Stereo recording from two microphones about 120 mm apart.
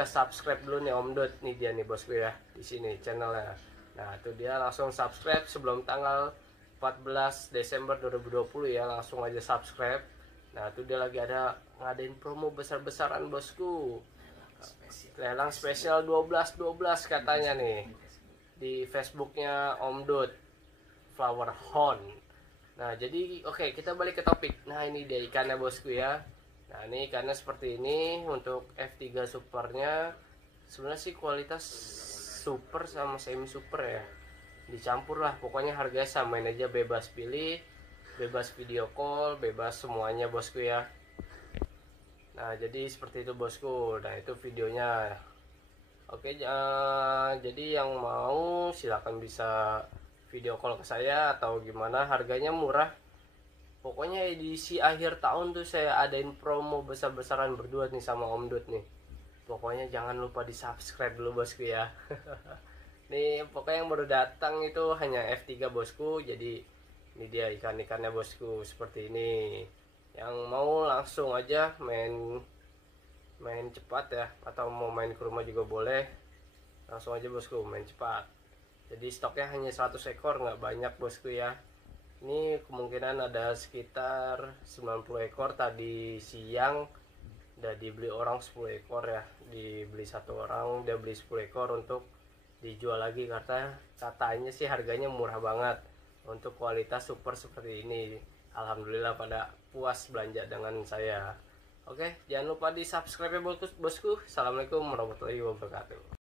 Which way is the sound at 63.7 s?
30° right (ahead or behind).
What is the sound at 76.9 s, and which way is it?
Speech, 20° right (ahead or behind).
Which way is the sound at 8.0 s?
15° right (ahead or behind).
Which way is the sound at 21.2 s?
25° right (ahead or behind).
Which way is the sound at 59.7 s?
30° right (ahead or behind).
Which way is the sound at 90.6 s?
30° right (ahead or behind).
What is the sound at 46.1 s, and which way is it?
Speech, 30° right (ahead or behind).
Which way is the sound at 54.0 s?
30° right (ahead or behind).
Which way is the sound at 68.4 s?
10° right (ahead or behind).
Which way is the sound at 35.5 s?
35° right (ahead or behind).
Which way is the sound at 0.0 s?
30° right (ahead or behind).